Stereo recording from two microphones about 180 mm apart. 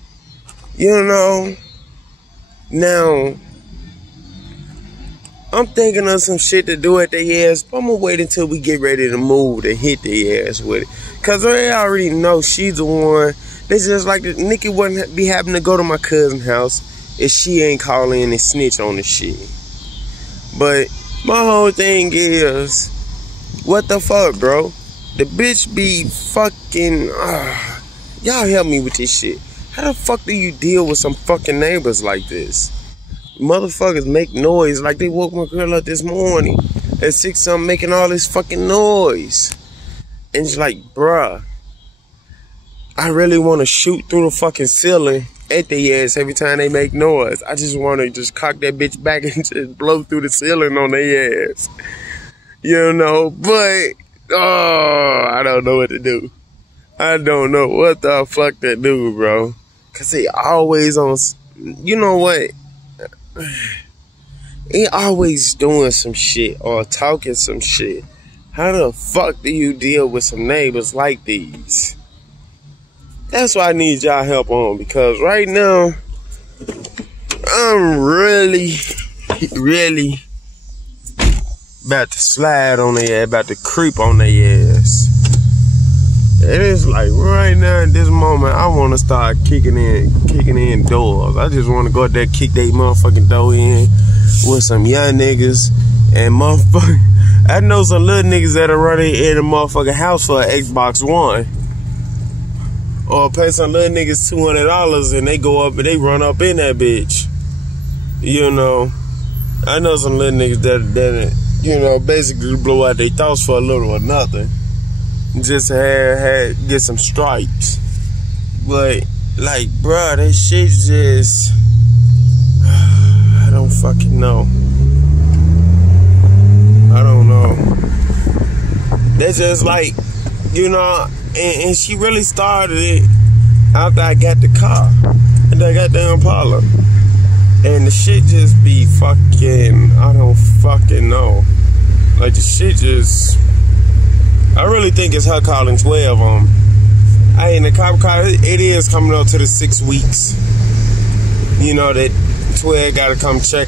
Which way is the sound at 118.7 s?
40° right (ahead or behind).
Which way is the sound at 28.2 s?
25° right (ahead or behind).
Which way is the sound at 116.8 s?
30° right (ahead or behind).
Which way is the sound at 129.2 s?
50° right (ahead or behind).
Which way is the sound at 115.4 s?
15° right (ahead or behind).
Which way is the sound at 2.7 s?
25° right (ahead or behind).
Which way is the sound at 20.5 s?
15° right (ahead or behind).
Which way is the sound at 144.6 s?
45° right (ahead or behind).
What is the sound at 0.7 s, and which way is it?
Speech, 20° right (ahead or behind).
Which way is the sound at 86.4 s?
5° right (ahead or behind).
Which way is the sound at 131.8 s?
50° right (ahead or behind).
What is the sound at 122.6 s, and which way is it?
Music, 25° right (ahead or behind).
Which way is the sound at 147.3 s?
50° right (ahead or behind).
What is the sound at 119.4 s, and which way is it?
Speech, 25° right (ahead or behind).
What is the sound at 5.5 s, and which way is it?
Speech, 25° right (ahead or behind).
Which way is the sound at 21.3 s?
30° right (ahead or behind).